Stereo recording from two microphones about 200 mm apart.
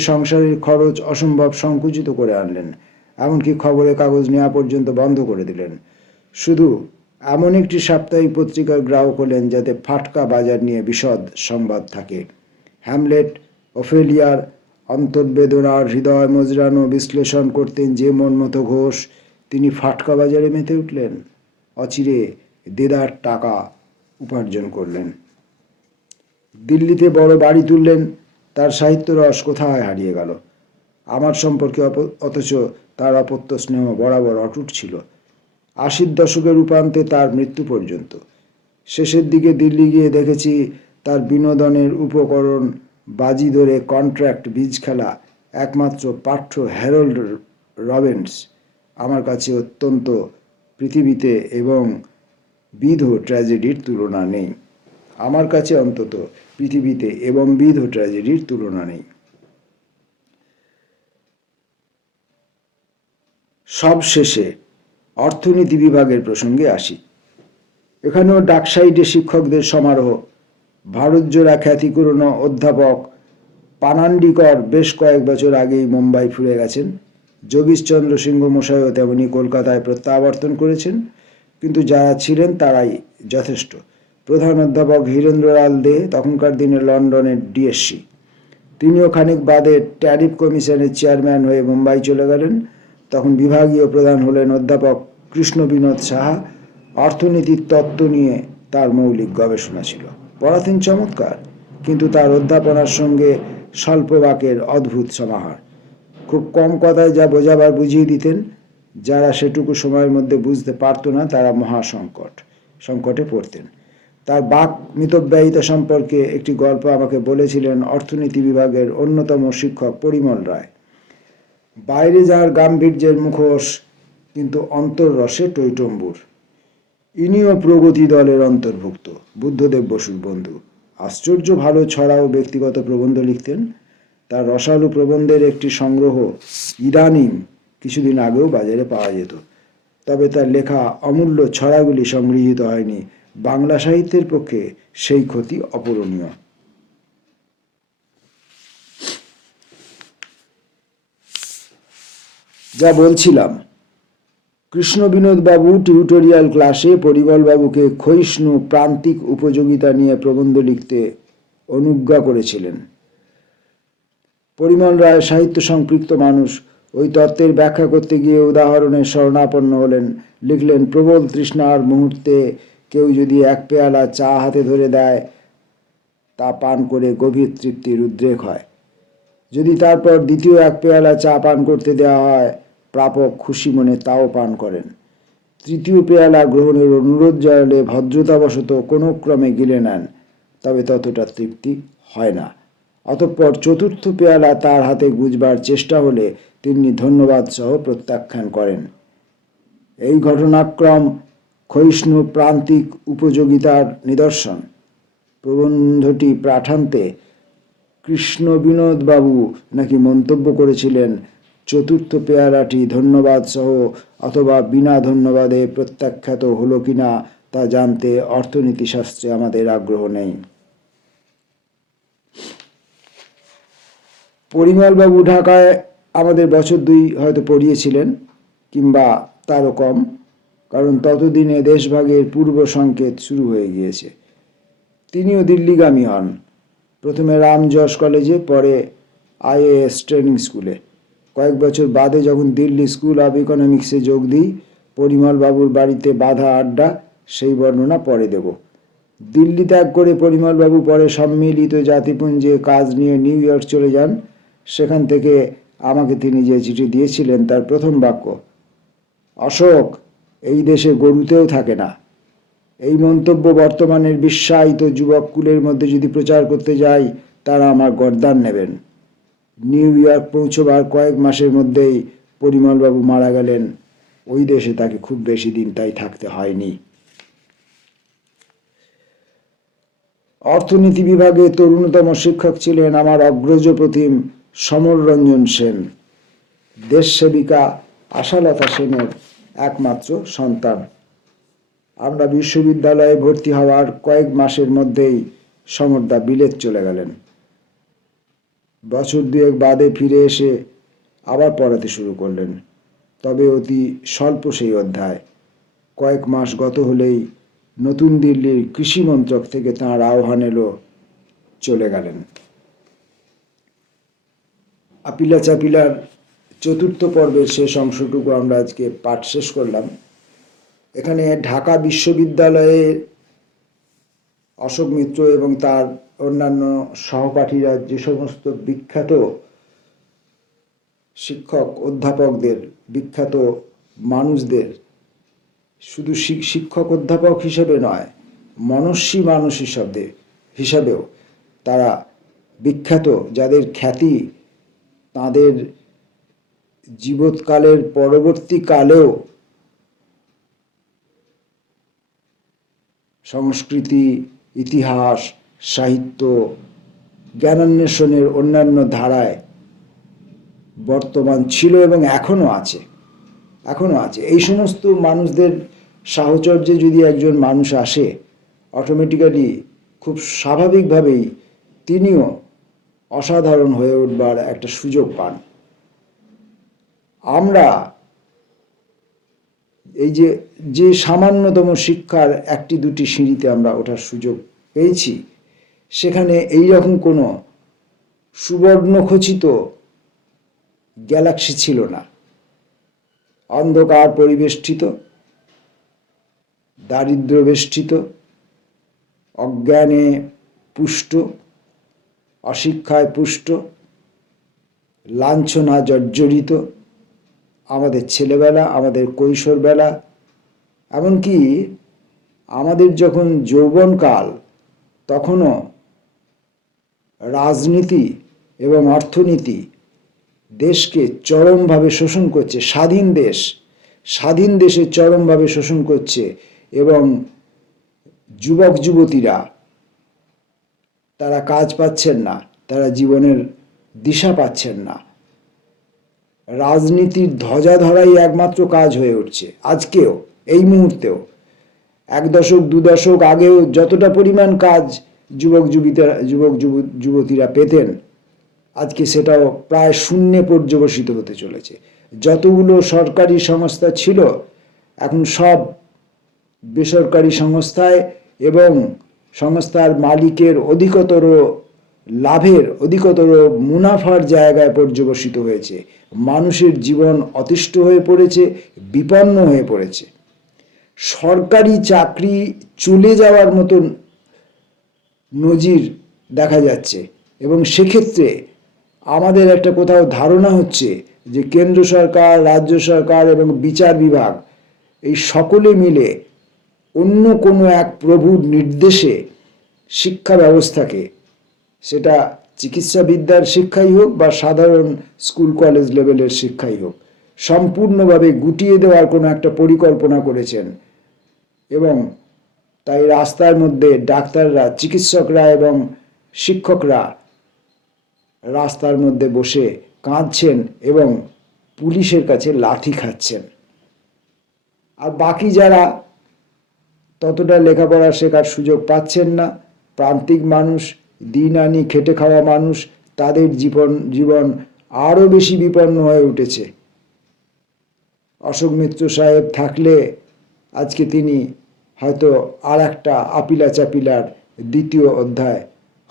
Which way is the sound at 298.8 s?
30° left (ahead or behind).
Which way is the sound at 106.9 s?
35° left (ahead or behind).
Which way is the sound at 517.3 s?
30° left (ahead or behind).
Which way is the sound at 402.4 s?
30° left (ahead or behind).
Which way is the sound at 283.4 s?
30° left (ahead or behind).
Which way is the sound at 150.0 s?
45° left (ahead or behind).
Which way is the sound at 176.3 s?
30° left (ahead or behind).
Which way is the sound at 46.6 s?
30° left (ahead or behind).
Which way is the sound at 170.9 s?
45° left (ahead or behind).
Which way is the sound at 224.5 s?
30° left (ahead or behind).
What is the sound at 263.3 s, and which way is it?
A man's voice, 50° left (ahead or behind).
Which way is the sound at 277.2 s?
45° left (ahead or behind).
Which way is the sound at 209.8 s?
30° left (ahead or behind).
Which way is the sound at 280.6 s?
30° left (ahead or behind).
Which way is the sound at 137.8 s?
35° left (ahead or behind).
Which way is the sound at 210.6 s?
30° left (ahead or behind).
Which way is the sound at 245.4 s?
45° left (ahead or behind).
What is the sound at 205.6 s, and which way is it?
Speech, 25° left (ahead or behind).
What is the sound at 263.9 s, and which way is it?
Speech, 30° left (ahead or behind).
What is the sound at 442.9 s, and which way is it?
A man's voice, 30° left (ahead or behind).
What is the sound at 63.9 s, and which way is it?
Speech, 30° left (ahead or behind).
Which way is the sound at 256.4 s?
30° left (ahead or behind).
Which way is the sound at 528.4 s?
30° left (ahead or behind).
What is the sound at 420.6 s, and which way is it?
A man's voice, 30° left (ahead or behind).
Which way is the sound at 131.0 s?
35° left (ahead or behind).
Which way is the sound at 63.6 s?
30° left (ahead or behind).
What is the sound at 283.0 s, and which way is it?
Speech, 45° left (ahead or behind).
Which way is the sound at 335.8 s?
35° left (ahead or behind).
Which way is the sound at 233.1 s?
30° left (ahead or behind).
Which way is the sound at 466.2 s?
30° left (ahead or behind).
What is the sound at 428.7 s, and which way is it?
Speech, 30° left (ahead or behind).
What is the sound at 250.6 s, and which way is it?
Speech, 45° left (ahead or behind).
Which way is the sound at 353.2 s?
30° left (ahead or behind).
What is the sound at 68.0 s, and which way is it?
A man's voice, 30° left (ahead or behind).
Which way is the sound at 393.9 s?
45° left (ahead or behind).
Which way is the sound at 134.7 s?
45° left (ahead or behind).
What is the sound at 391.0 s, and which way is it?
A man's voice, 30° left (ahead or behind).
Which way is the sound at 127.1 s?
35° left (ahead or behind).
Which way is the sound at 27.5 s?
30° left (ahead or behind).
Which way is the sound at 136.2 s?
50° left (ahead or behind).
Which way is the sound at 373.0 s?
30° left (ahead or behind).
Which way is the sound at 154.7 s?
25° left (ahead or behind).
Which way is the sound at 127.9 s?
35° left (ahead or behind).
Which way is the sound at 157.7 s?
25° left (ahead or behind).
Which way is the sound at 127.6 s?
55° left (ahead or behind).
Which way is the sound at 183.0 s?
45° left (ahead or behind).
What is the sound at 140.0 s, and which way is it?
A man's voice, 35° left (ahead or behind).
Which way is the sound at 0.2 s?
30° left (ahead or behind).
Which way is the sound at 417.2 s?
30° left (ahead or behind).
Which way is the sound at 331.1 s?
35° left (ahead or behind).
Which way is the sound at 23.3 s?
30° left (ahead or behind).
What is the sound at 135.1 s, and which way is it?
Speech, 35° left (ahead or behind).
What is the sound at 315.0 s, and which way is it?
Speech, 35° left (ahead or behind).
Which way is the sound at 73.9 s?
30° left (ahead or behind).